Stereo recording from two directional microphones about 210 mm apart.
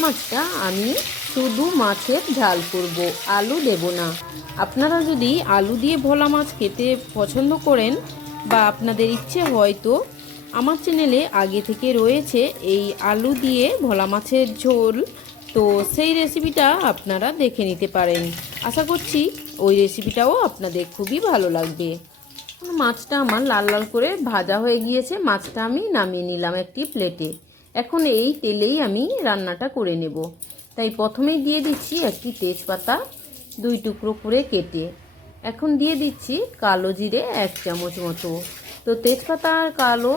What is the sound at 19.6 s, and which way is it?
A woman's voice, 30° left (ahead or behind).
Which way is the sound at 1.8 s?
15° left (ahead or behind).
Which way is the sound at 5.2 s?
30° left (ahead or behind).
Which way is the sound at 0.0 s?
10° left (ahead or behind).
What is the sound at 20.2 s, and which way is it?
Speech, 30° left (ahead or behind).